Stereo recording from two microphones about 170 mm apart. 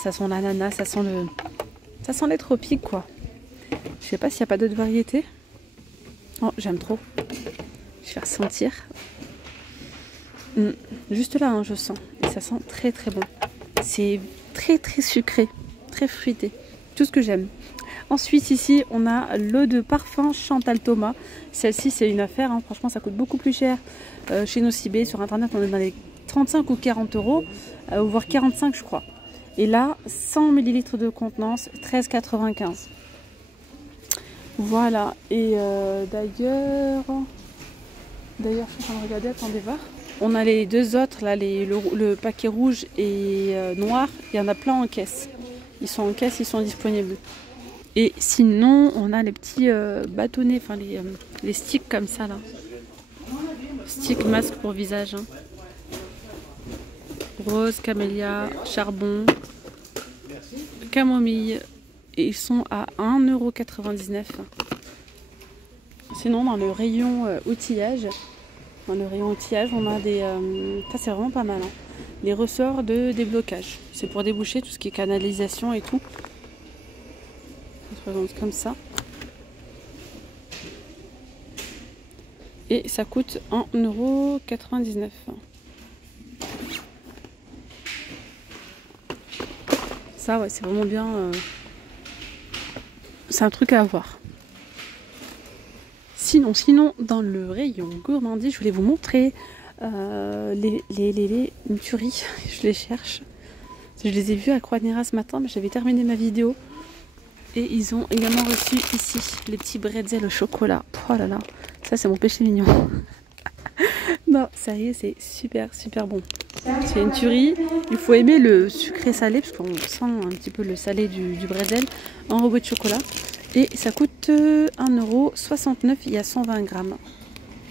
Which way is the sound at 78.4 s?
5° right (ahead or behind).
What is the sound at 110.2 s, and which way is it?
Speech, 20° right (ahead or behind).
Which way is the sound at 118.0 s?
15° right (ahead or behind).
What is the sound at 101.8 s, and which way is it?
Speech, 5° right (ahead or behind).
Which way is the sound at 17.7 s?
5° left (ahead or behind).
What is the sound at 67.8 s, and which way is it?
Speech, 30° right (ahead or behind).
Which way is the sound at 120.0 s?
Centre (ahead or behind).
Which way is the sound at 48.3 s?
20° right (ahead or behind).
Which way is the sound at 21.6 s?
Centre (ahead or behind).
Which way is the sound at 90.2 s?
15° right (ahead or behind).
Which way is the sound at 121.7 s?
30° left (ahead or behind).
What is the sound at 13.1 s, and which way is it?
Chicken, 20° left (ahead or behind).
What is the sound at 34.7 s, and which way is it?
Speech, 5° left (ahead or behind).